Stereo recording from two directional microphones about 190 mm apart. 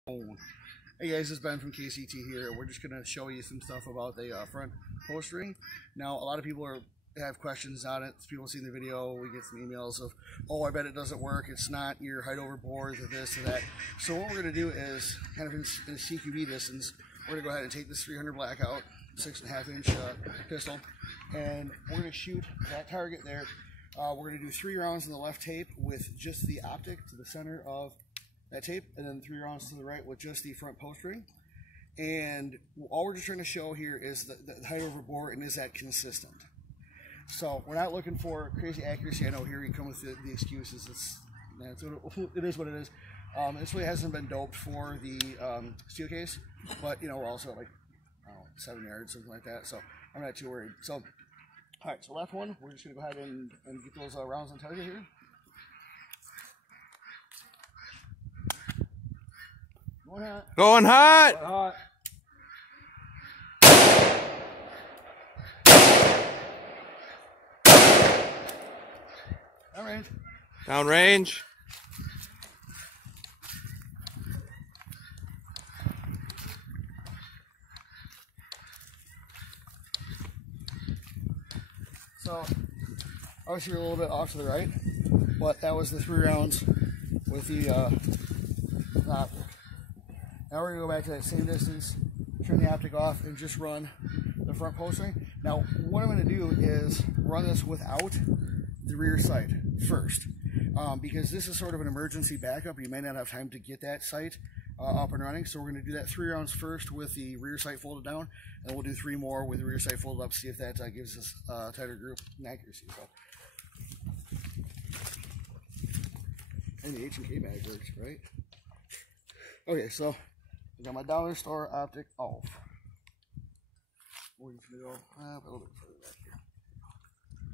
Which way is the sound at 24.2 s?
35° left (ahead or behind).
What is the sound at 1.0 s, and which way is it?
Speech, centre (ahead or behind).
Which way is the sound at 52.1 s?
Centre (ahead or behind).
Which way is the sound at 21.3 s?
Centre (ahead or behind).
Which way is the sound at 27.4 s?
25° left (ahead or behind).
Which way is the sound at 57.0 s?
65° left (ahead or behind).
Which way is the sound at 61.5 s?
5° right (ahead or behind).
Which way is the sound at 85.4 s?
30° left (ahead or behind).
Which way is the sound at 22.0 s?
5° left (ahead or behind).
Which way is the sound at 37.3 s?
25° left (ahead or behind).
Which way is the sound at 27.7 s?
40° left (ahead or behind).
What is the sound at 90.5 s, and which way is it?
Speech, 15° left (ahead or behind).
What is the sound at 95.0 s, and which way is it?
Speech, 20° left (ahead or behind).